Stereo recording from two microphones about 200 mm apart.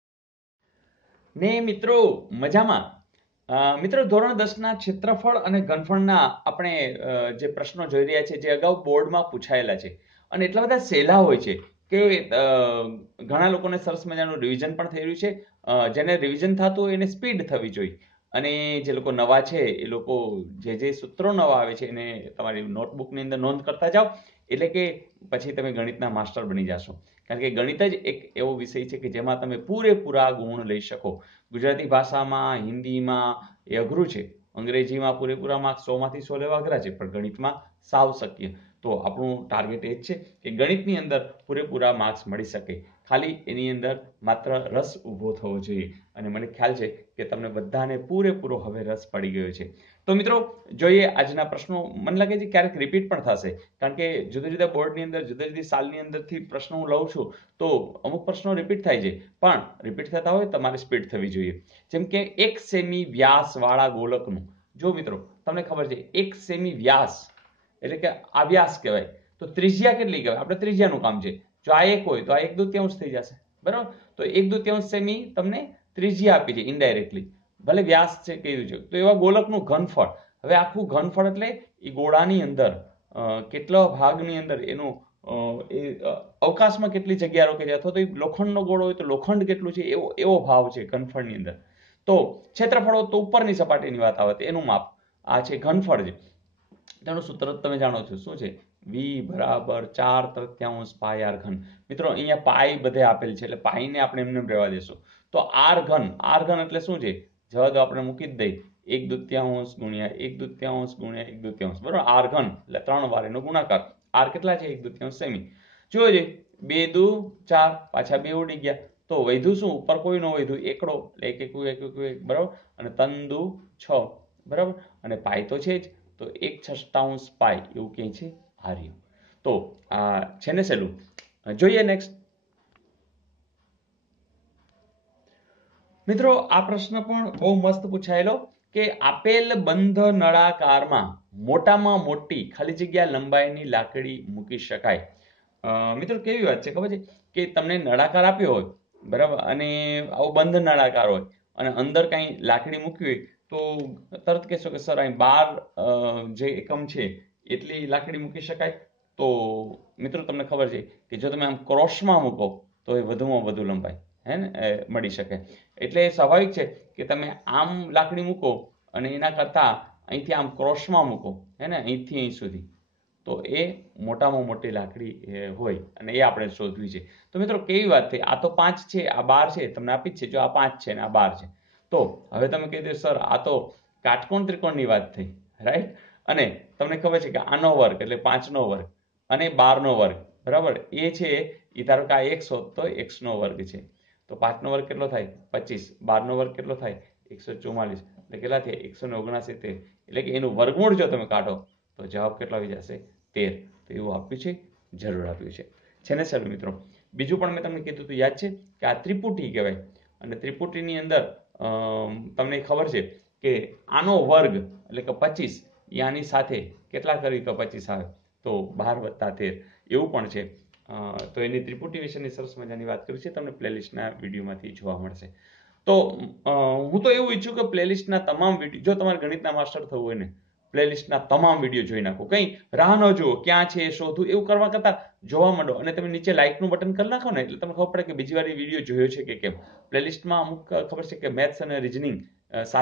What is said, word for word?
ને મિત્રો મજામાં? મિત્રો ધોરણ દસ ના ક્ષેત્રફળ અને ઘનફળના આપણે જે પ્રશ્નો જોઈ રહ્યા છે જે અગાઉ બોર્ડમાં પૂછાયેલા છે અને એટલા બધા સહેલા હોય છે કે ઘણા લોકોને સરસ મજાનું રિવિઝન પણ થઈ રહ્યું છે. જેને રિવિઝન થતું હોય એને સ્પીડ થવી જોઈએ અને જે લોકો નવા છે એ લોકો જે જે સૂત્રો નવા આવે છે એને તમારી નોટબુકની અંદર નોંધ કરતા જાઓ, એટલે કે પછી તમે ગણિતના માસ્ટર બની જશો. કારણ કે ગણિત જ એક એવો વિષય છે કે જેમાં તમે પૂરેપૂરા ગુણ લઈ શકો. ગુજરાતી ભાષામાં, હિન્દીમાં એ અઘરું છે, અંગ્રેજીમાં પૂરેપૂરા માર્ક્સ સો માંથી સો લેવા અઘરા છે, પણ ગણિતમાં સાવ શક્ય. તો આપણું ટાર્ગેટ એ જ છે કે ગણિતની અંદર પૂરેપૂરા માર્ક્સ મળી શકે, ખાલી એની અંદર માત્ર રસ ઊભો થવો જોઈએ. અને મને ખ્યાલ છે કે તમને બધાને પૂરેપૂરો હવે રસ પડી ગયો છે. તો મિત્રો જોઈએ આજના પ્રશ્નો. મને લાગે છે ક્યારેક રિપીટ પણ થશે, કારણ કે જુદા જુદા બોર્ડની અંદર જુદા જુદી સાલની અંદરથી પ્રશ્નો હું લઉં છું તો અમુક પ્રશ્નો રિપીટ થાય છે, પણ રિપીટ થતા હોય તમારે સ્પીડ થવી જોઈએ. જેમ કે એક સેમી વ્યાસ વાળા ગોલકનું, જો મિત્રો તમને ખબર છે એક સેમી વ્યાસ એટલે કે આ વ્યાસ કહેવાય, તો ત્રિજ્યા કેટલી કહેવાય? આપણે ત્રિજ્યાનું કામ છે. જો આ એક હોય તો આ એક દૂત્યાંશ થઈ જશે, બરાબર? તો એક દૂત્યાંશ સેમી તમને ત્રિજ્યા આપી છે ઇનડાયરેક્ટલી, ભલે વ્યાસ છે કીધું છે. તો એવા ગોલકનું ઘનફળ, હવે આખું ઘનફળ એટલે એ ગોળાની અંદર કેટલા ભાગની અંદર એનું એ અવકાશમાં કેટલી જગ્યા રોકે છે, અથવા તો એ લોખંડનો ગોળો હોય તો લોખંડ કેટલું છે એવો એવો ભાવ છે ઘનફળની અંદર. તો ક્ષેત્રફળો તો ઉપરની સપાટીની વાત આવે તો એનું માપ આ છે ઘનફળ છે. તેનું સૂત્ર તમે જાણો છો શું છે? વી બરાબર ચાર તૃતીયાંશ પાય આર ઘન. મિત્રો અહીંયા પાય બધે આપેલ છે એટલે પાયને આપણે એમને રહેવા દેશું. તો આર ઘન, આર ઘન એટલે શું છે? જવાબ આપણે મૂકી જ દઈ એક દૂત્યાંશ ગુણ્યા એક દૂત્યાંશ ગુણ્યા એક દૂત્યાંશ, બરાબર? આર ઘન એટલે ત્રણ વાર એનો ગુણાકાર. આર કેટલા છે? એક દૂત્યાંશ સેમી. જોજો બે દુ ચાર, પાછા બે ઉડી ગયા, તો વૈધું શું? ઉપર કોઈ નો વૈધું એકડો એટલે એક એક એક એક, બરાબર? અને તન દુ છ, બરાબર? અને પાય તો છે જ, તો એક છઠ્ઠાંશ પાય એવું કહે છે આર્યું. તો આ છે ને સહેલું. જોઈએ નેક્સ્ટ. મિત્રો આ પ્રશ્ન પણ બહુ મસ્ત પૂછાયેલો કે આપેલ બંધ નળાકારમાં મોટામાં મોટી ખાલી જગ્યા લંબાઈની લાકડી મૂકી શકાય. મિત્રો કેવી વાત છે ખબર છે કે તમને નળાકાર આપ્યો હોય, બરાબર, અને આવો બંધ નળાકાર હોય અને અંદર કઈ લાકડી મૂકી હોય તો તરત કહેશો કે સર અહીં બાર જે એકમ છે એટલી લાકડી મૂકી શકાય. તો મિત્રો તમને ખબર છે કે જો તમે આમ ક્રોસમાં મૂકો તો એ વધુમાં વધુ લંબાઈ હે ને મળી શકે. એટલે સ્વાભાવિક છે કે તમે આમ લાકડી મૂકો અને એના કરતા અહીંથી આમ ક્રોસમાં મૂકો હે ને અહીંથી અહીં સુધી, તો એ મોટામાં મોટી લાકડી હોય અને એ આપણે શોધવી છે. તો મિત્રો કેવી વાત થઈ, આ તો પાંચ છે, આ બાર છે, તમને આપી જ છે. જો આ પાંચ છે ને આ બાર છે, તો હવે તમે કહી દો સર આ તો કાટકોણ ત્રિકોણની વાત થઈ, રાઈટ? અને તમને ખબર છે કે આનો વર્ગ એટલે પાંચનો વર્ગ અને બારનો વર્ગ, બરાબર, એ છે એ ધારો કે આ એક્સ હોત તો એક્સ નો વર્ગ છે, તો પાંચનો વર્ગ કેટલો થાય? પચીસ. બારનો વર્ગ કેટલો થાય? એકસો ચુમ્માલીસ. એટલે કેટલા થયા? એકસો ને ઓગણસિત્તેર. એટલે કે એનું વર્ગમૂળ જો તમે કાઢો તો જવાબ કેટલો આવી જશે? તેર. તો એવું આપ્યું છે, જરૂર આપ્યું છે. છે ને સર મિત્રો? બીજું પણ મેં તમને કીધું તો યાદ છે કે આ ત્રિપુટી કહેવાય અને ત્રિપુટીની અંદર તમને ખબર છે કે આનો વર્ગ એટલે કે પચીસ આની સાથે કેટલા કરી તો પચીસ આવે, તો બાર વત્તા તેર એવું પણ છે. તો એની ત્રિપુટી વિશેની સરસ મજાની વાત કરી છે, તમને પ્લેલિસ્ટના વિડીયોમાંથી જોવા મળશે. તો હું તો એવું ઈચ્છું કે પ્લેલિસ્ટના તમામ વિડીયો, જો તમારે ગણિતના માસ્ટર થવું હોય ને, પ્લેલિસ્ટના તમામ વિડીયો જોઈ નાખો. કંઈ રાહ ન જુઓ, ક્યાં છે શોધવું એવું કરવા કરતા જોવા માંડો અને તમે નીચે લાઇકનું બટન કરી નાખો ને એટલે તમને ખબર પડે કે બીજી વાર એ વિડીયો જોયો છે કે કેમ. પ્લેલિસ્ટમાં અમુક ખબર છે કે મેથ્સ અને રિઝનિંગ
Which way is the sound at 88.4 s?
60° right (ahead or behind).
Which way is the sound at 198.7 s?
60° right (ahead or behind).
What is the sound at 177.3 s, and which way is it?
Speech, 60° right (ahead or behind).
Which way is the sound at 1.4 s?
55° right (ahead or behind).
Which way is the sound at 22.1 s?
65° right (ahead or behind).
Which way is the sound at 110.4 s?
60° right (ahead or behind).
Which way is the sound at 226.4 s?
60° right (ahead or behind).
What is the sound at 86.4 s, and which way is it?
Speech, 65° right (ahead or behind).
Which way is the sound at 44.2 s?
60° right (ahead or behind).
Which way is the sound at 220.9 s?
65° right (ahead or behind).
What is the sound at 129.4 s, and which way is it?
Speech, 65° right (ahead or behind).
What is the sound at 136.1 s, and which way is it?
Speech, 55° right (ahead or behind).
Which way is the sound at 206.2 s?
55° right (ahead or behind).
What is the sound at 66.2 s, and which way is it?
Speech, 55° right (ahead or behind).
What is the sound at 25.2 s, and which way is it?
Speech, 65° right (ahead or behind).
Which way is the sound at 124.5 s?
65° right (ahead or behind).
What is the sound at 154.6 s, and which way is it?
A man's voice, 60° right (ahead or behind).